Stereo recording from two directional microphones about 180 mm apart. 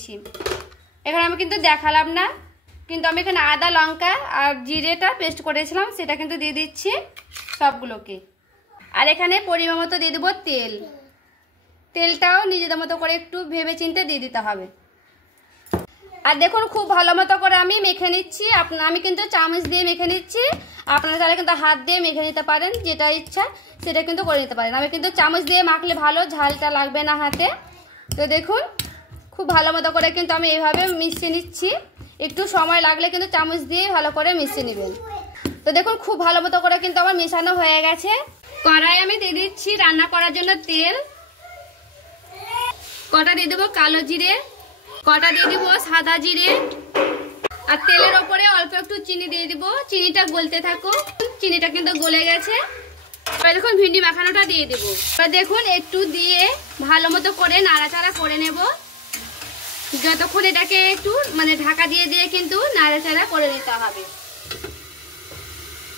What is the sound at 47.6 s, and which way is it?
A woman's voice, 55° left (ahead or behind).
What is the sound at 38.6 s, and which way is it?
A woman's voice, 45° left (ahead or behind).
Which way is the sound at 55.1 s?
55° left (ahead or behind).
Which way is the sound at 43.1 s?
55° left (ahead or behind).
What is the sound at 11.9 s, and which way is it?
A woman's voice, 15° left (ahead or behind).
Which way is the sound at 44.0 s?
55° left (ahead or behind).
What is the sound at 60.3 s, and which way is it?
Speech, 60° left (ahead or behind).